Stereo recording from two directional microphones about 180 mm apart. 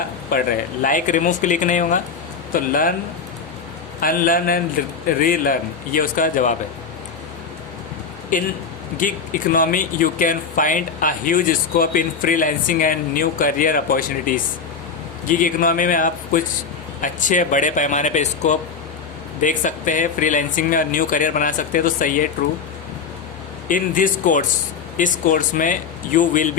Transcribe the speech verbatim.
पढ़ रहे हैं। लाइक रिमूव क्लिक नहीं होगा तो लर्न, अनलर्न एंड रीलर्न, ये उसका जवाब है। इन gig economy you can find a huge scope in freelancing and new career opportunities. Gig economy में आप कुछ अच्छे बड़े पैमाने पे स्कोप देख सकते हैं फ्रीलांसिंग में और न्यू करियर बना सकते हैं, तो सही है, ट्रू। इन दिस कोर्स, इस कोर्स में यू विल बी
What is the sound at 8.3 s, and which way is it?
Speech, 50° left (ahead or behind).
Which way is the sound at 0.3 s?
50° left (ahead or behind).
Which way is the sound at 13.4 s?
50° left (ahead or behind).